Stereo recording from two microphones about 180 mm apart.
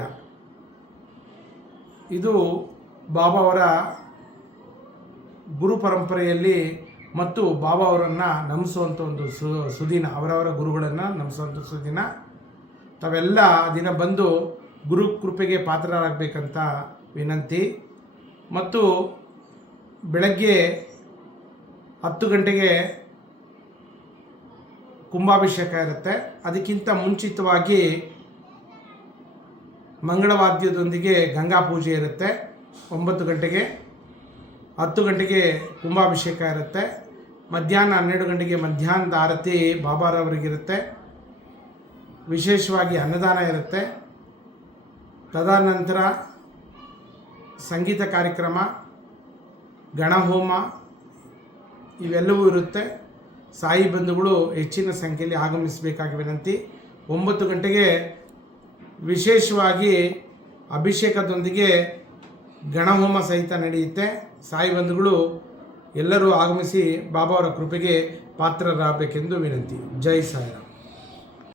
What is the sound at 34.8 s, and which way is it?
A man's voice, 15° right (ahead or behind).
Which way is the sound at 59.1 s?
15° right (ahead or behind).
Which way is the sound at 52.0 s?
15° right (ahead or behind).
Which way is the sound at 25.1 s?
10° right (ahead or behind).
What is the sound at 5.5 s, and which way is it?
Speech, 10° right (ahead or behind).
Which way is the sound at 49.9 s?
15° right (ahead or behind).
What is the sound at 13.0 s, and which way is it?
Speech, 10° right (ahead or behind).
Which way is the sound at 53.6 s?
15° right (ahead or behind).